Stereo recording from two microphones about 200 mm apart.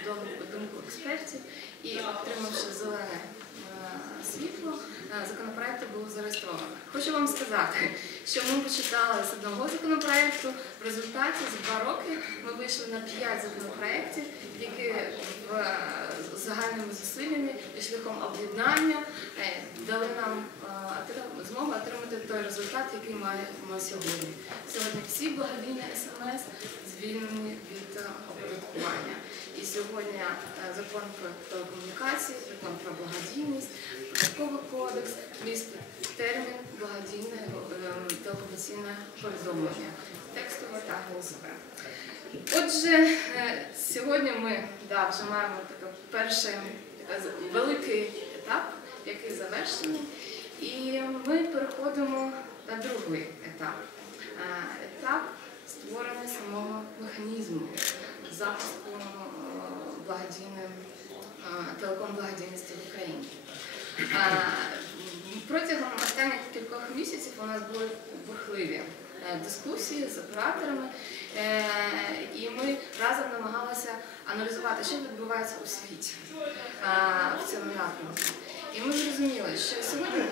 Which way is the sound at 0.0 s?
10° right (ahead or behind).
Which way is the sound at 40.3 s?
10° right (ahead or behind).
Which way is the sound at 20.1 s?
15° right (ahead or behind).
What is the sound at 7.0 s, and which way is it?
A woman's voice, 5° right (ahead or behind).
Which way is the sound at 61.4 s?
15° right (ahead or behind).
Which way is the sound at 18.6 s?
5° right (ahead or behind).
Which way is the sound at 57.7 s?
5° right (ahead or behind).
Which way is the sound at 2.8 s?
20° right (ahead or behind).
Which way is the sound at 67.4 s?
10° right (ahead or behind).